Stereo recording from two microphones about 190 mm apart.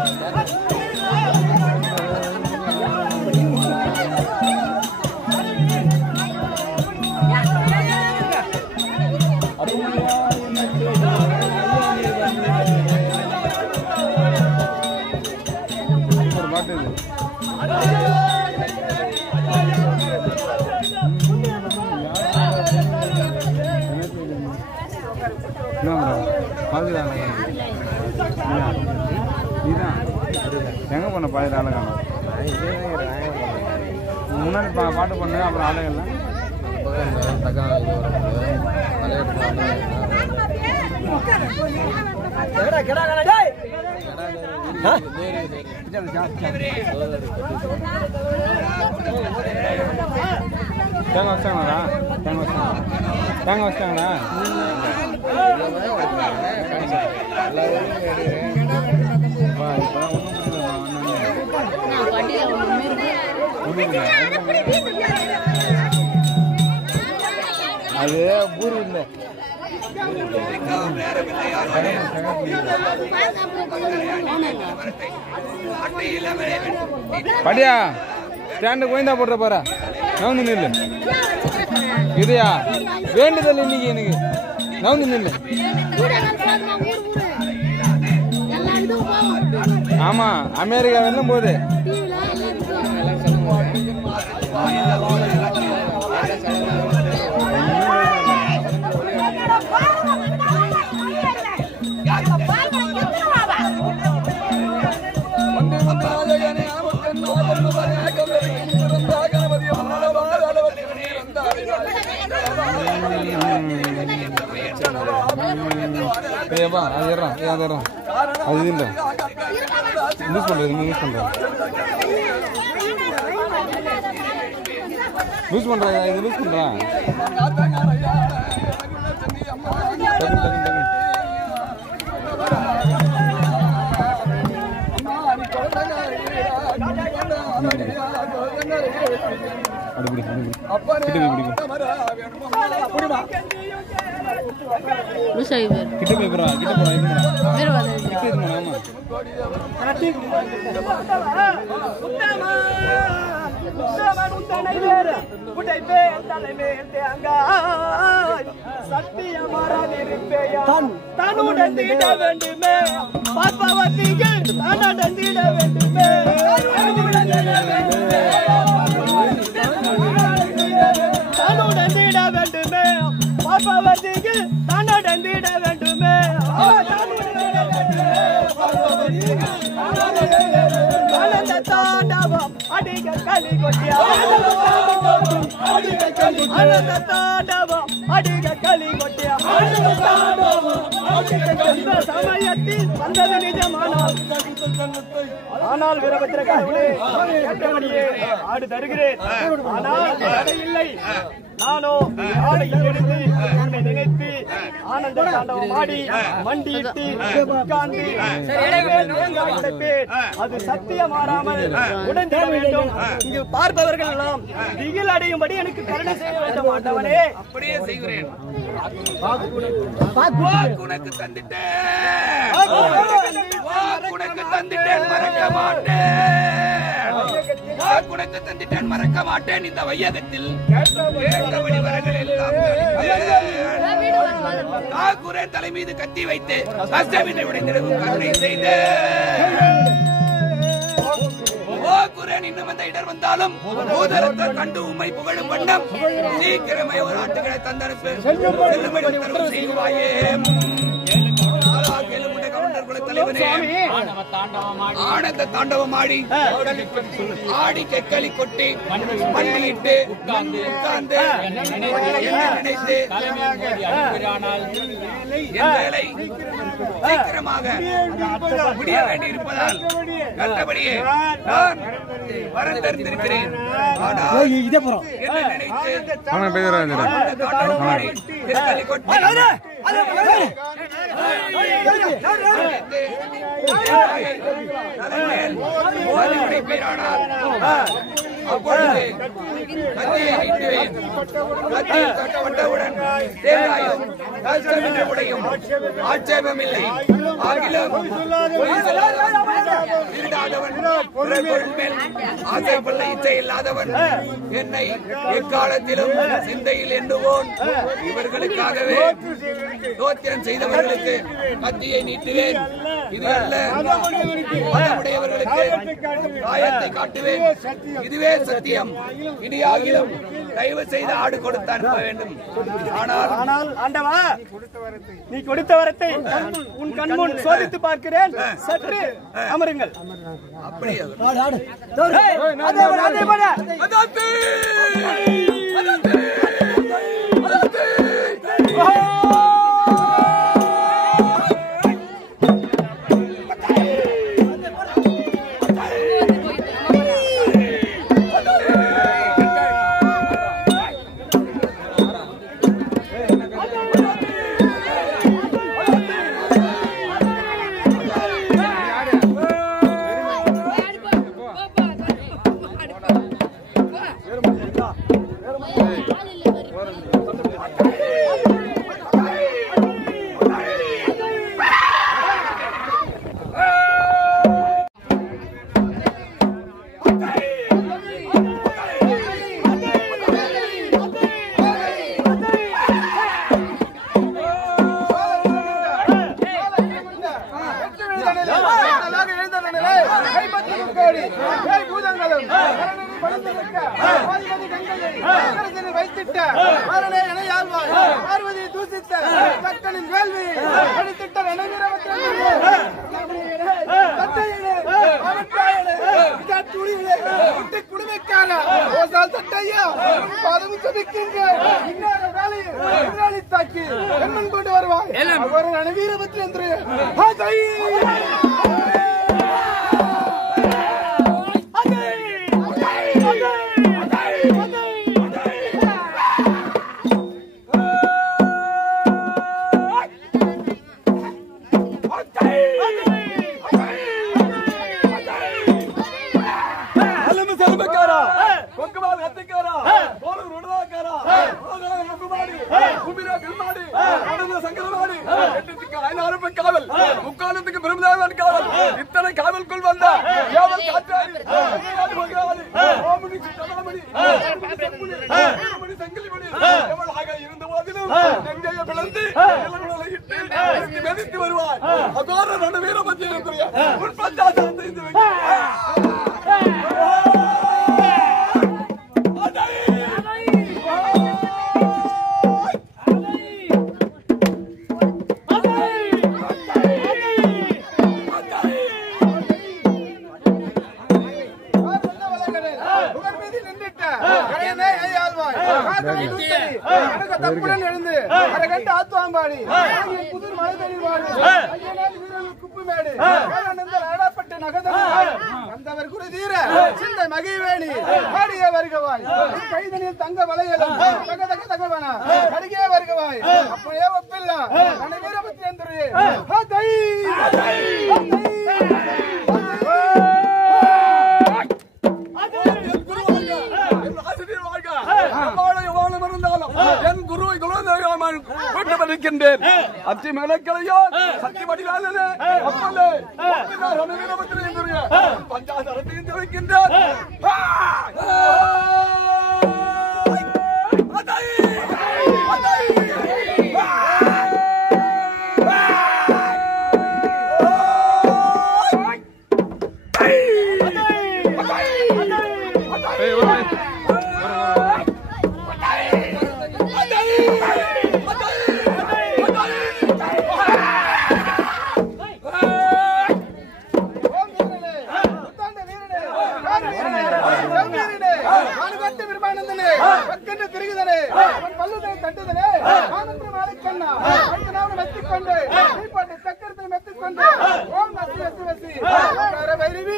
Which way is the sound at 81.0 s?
55° left (ahead or behind).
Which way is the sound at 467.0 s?
35° left (ahead or behind).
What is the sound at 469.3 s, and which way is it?
Music, 35° left (ahead or behind).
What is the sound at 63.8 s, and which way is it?
Speech, 60° left (ahead or behind).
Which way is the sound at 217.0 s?
10° right (ahead or behind).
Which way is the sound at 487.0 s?
10° left (ahead or behind).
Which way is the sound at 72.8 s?
65° left (ahead or behind).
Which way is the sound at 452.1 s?
10° right (ahead or behind).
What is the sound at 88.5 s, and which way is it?
Music, 60° left (ahead or behind).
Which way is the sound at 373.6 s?
10° left (ahead or behind).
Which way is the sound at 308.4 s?
10° right (ahead or behind).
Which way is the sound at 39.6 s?
55° left (ahead or behind).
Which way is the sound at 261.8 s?
20° right (ahead or behind).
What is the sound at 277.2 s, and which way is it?
Speech, 10° right (ahead or behind).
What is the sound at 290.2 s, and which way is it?
A man's voice, 20° right (ahead or behind).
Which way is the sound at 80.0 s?
Centre (ahead or behind).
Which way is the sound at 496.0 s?
Centre (ahead or behind).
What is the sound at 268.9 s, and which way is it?
Speech, 10° right (ahead or behind).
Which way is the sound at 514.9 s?
5° left (ahead or behind).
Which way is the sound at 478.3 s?
25° right (ahead or behind).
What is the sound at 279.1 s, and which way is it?
Speech, 50° right (ahead or behind).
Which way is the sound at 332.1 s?
45° left (ahead or behind).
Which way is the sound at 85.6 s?
55° left (ahead or behind).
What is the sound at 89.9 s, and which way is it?
Speech, 5° left (ahead or behind).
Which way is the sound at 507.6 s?
10° left (ahead or behind).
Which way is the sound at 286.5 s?
10° right (ahead or behind).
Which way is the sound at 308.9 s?
15° right (ahead or behind).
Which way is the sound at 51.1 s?
20° right (ahead or behind).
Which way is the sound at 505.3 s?
10° right (ahead or behind).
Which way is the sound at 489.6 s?
5° left (ahead or behind).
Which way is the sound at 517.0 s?
25° right (ahead or behind).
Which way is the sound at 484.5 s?
Centre (ahead or behind).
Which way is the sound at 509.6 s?
5° left (ahead or behind).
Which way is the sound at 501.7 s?
10° right (ahead or behind).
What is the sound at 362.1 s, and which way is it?
Music, 55° right (ahead or behind).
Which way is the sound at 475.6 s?
45° left (ahead or behind).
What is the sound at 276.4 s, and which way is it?
A man's voice, centre (ahead or behind).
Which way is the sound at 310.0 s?
15° right (ahead or behind).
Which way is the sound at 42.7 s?
10° left (ahead or behind).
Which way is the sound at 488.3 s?
5° right (ahead or behind).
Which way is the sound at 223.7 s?
Centre (ahead or behind).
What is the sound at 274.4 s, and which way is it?
A man's voice, 35° left (ahead or behind).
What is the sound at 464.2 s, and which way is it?
Speech, 5° left (ahead or behind).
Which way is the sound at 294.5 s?
15° right (ahead or behind).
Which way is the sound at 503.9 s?
10° right (ahead or behind).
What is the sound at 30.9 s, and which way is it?
Speech, 10° left (ahead or behind).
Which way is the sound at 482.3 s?
25° right (ahead or behind).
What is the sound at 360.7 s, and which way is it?
Music, 30° right (ahead or behind).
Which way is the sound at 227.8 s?
5° right (ahead or behind).